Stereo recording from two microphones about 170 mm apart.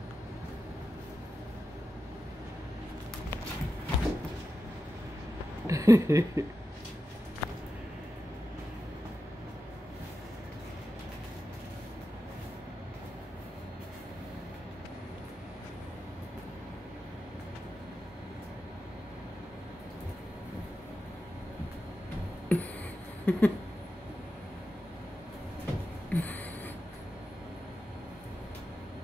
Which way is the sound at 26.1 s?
10° left (ahead or behind).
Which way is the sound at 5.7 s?
15° right (ahead or behind).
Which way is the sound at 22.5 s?
10° left (ahead or behind).